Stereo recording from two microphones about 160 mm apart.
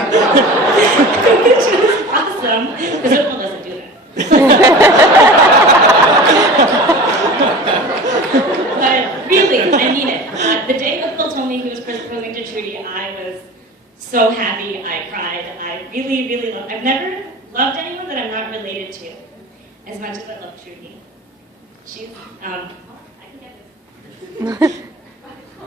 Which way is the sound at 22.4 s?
60° right (ahead or behind).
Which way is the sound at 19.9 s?
60° right (ahead or behind).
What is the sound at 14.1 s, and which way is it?
A woman's voice, 60° right (ahead or behind).